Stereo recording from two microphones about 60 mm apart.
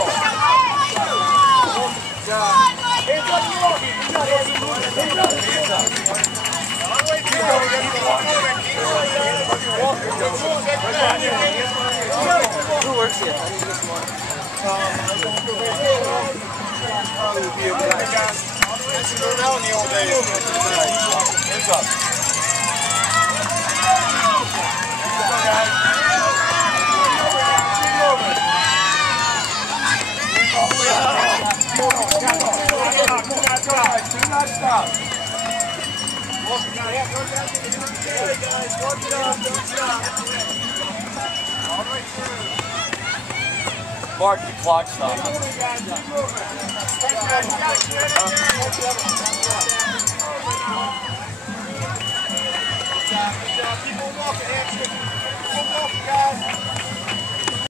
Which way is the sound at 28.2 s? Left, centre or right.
Centre.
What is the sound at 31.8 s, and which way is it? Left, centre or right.
Run, centre.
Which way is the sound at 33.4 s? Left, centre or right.
Centre.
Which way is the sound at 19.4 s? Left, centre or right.
Centre.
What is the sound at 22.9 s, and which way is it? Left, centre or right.
Run, centre.